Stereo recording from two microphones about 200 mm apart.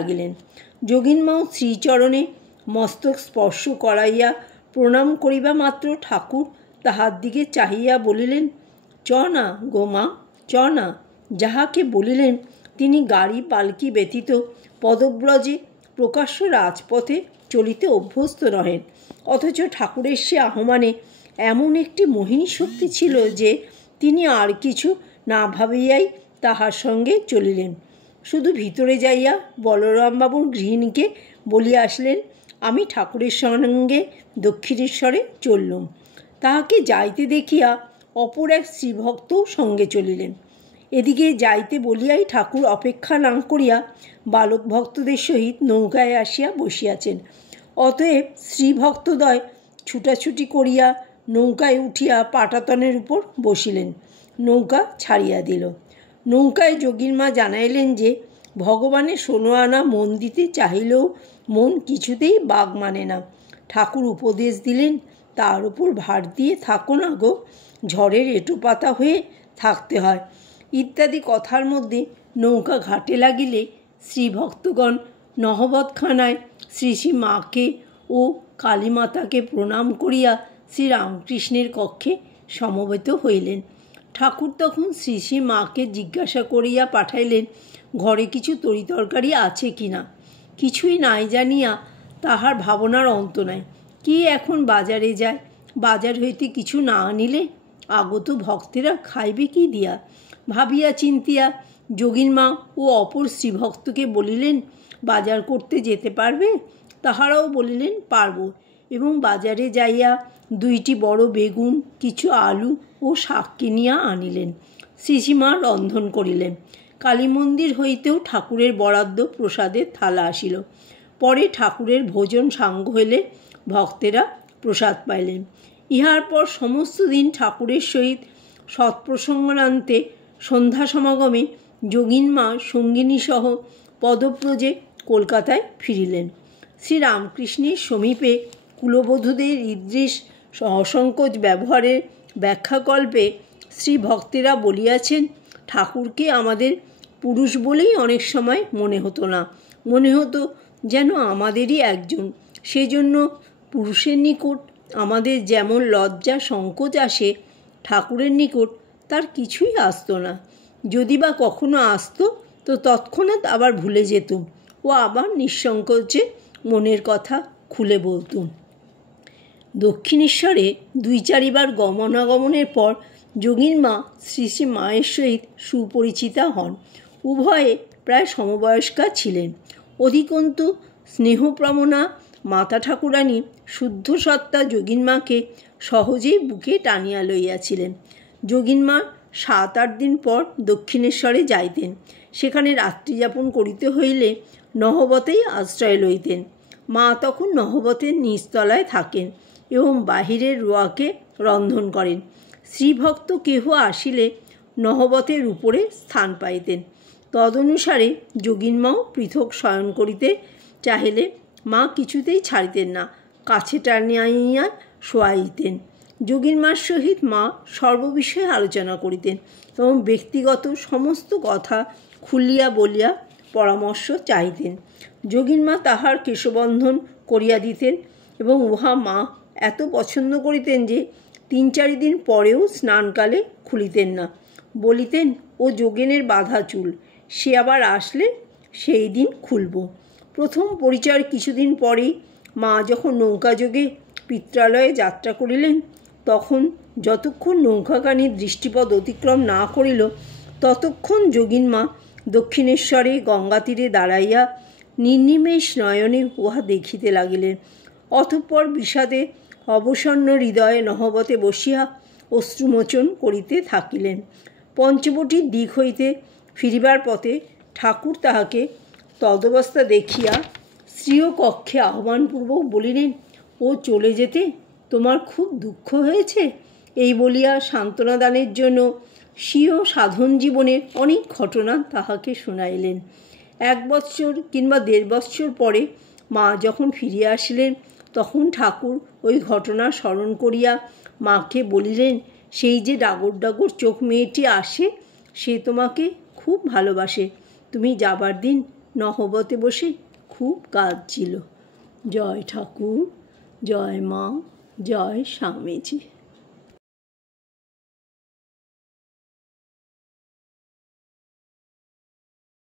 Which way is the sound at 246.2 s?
50° left (ahead or behind).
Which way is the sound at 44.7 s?
50° left (ahead or behind).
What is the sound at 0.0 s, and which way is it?
A woman's voice, 50° left (ahead or behind).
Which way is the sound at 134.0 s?
50° left (ahead or behind).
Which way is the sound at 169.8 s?
45° left (ahead or behind).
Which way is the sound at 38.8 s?
50° left (ahead or behind).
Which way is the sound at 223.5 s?
50° left (ahead or behind).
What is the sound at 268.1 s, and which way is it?
Speech, 50° left (ahead or behind).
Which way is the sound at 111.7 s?
45° left (ahead or behind).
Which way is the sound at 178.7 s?
50° left (ahead or behind).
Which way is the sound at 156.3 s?
45° left (ahead or behind).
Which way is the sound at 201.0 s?
50° left (ahead or behind).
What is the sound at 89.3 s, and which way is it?
Speech, 45° left (ahead or behind).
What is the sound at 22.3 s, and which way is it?
Speech, 50° left (ahead or behind).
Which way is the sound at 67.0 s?
50° left (ahead or behind).